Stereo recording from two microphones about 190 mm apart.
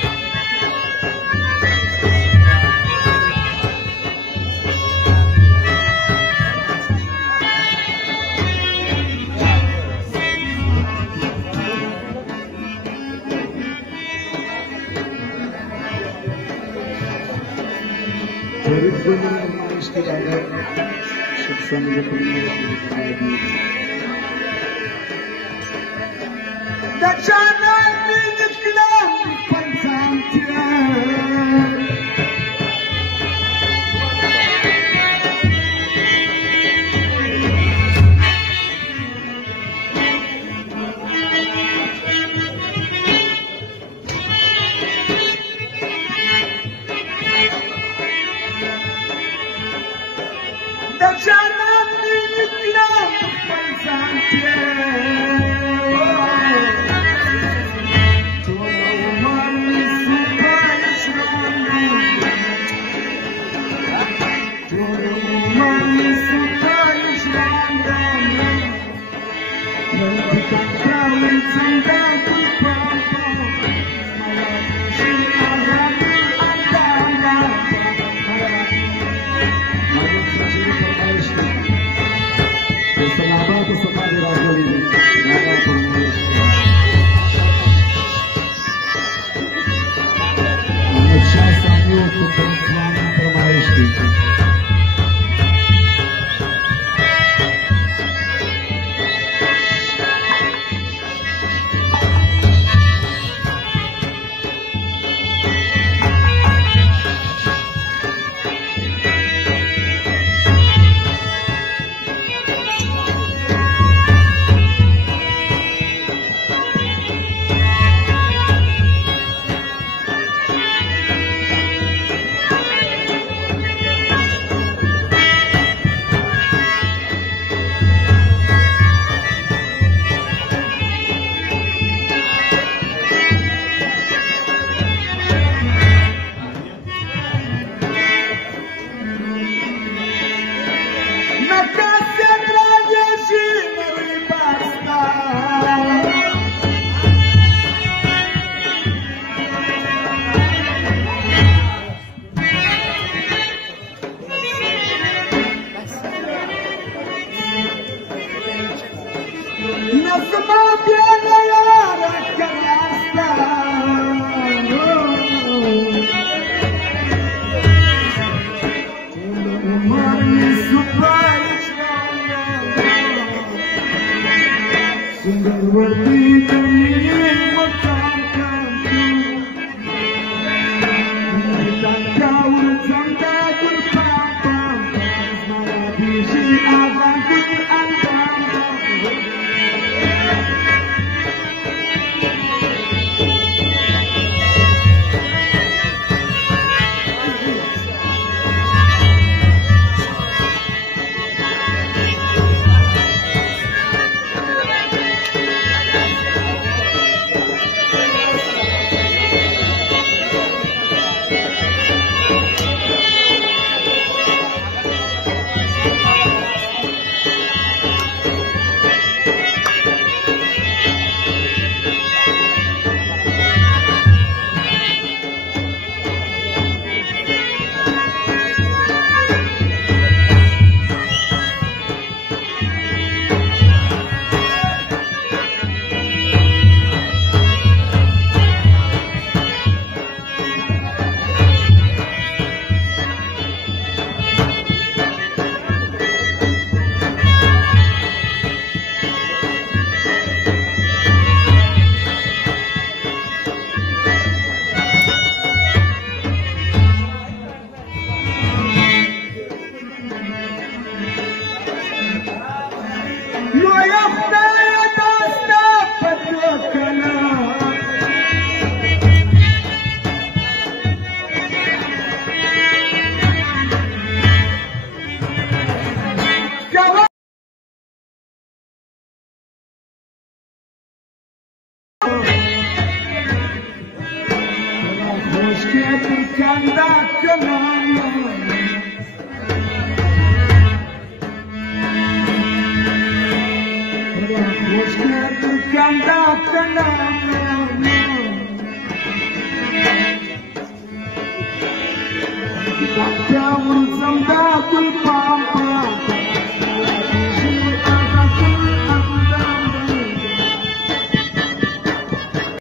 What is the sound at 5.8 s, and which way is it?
Organ, 55° left (ahead or behind).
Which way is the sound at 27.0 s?
60° left (ahead or behind).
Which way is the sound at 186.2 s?
55° left (ahead or behind).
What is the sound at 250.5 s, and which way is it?
Music, 15° right (ahead or behind).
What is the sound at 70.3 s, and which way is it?
Music, 55° left (ahead or behind).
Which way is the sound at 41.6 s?
30° left (ahead or behind).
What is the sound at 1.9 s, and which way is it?
Music, 60° left (ahead or behind).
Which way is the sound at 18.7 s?
60° left (ahead or behind).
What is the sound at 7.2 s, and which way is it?
Bagpipes, 60° left (ahead or behind).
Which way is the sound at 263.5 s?
65° left (ahead or behind).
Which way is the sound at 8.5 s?
45° left (ahead or behind).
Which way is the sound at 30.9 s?
55° left (ahead or behind).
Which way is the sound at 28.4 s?
60° left (ahead or behind).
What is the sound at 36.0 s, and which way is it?
Music, 30° left (ahead or behind).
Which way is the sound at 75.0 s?
60° left (ahead or behind).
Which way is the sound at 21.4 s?
60° left (ahead or behind).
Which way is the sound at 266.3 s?
70° left (ahead or behind).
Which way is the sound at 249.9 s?
60° left (ahead or behind).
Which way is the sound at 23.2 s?
60° left (ahead or behind).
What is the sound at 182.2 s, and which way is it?
Music, 60° left (ahead or behind).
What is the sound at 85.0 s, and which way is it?
Music, 65° left (ahead or behind).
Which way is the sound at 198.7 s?
Centre (ahead or behind).